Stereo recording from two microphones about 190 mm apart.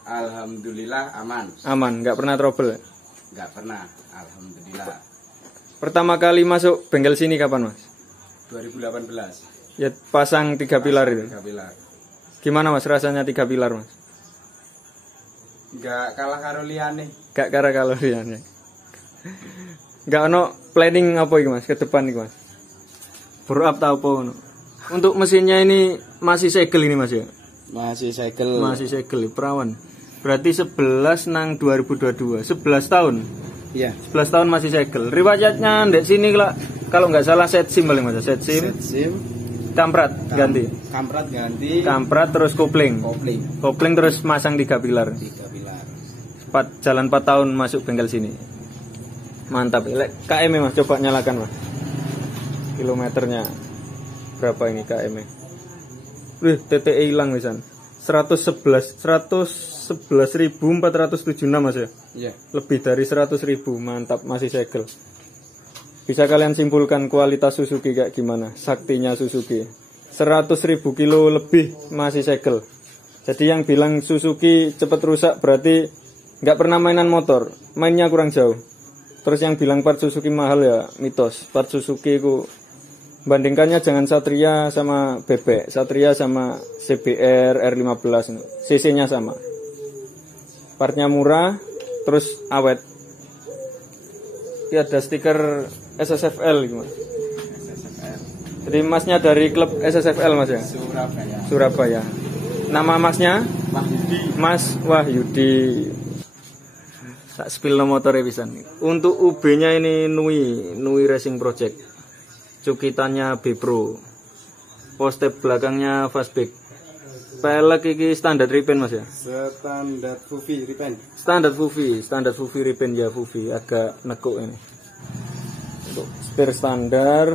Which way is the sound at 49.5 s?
10° left (ahead or behind).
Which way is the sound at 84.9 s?
15° left (ahead or behind).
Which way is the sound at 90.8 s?
15° left (ahead or behind).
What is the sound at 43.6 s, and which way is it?
Speech, 10° left (ahead or behind).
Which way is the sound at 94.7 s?
5° left (ahead or behind).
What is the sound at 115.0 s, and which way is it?
Speech, centre (ahead or behind).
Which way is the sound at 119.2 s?
40° right (ahead or behind).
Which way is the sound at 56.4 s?
15° left (ahead or behind).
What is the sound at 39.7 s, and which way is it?
A man's voice, 10° left (ahead or behind).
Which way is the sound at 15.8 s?
Centre (ahead or behind).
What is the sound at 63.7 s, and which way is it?
A man's voice, 10° left (ahead or behind).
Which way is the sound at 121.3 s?
10° left (ahead or behind).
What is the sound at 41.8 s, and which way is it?
A man's voice, 10° left (ahead or behind).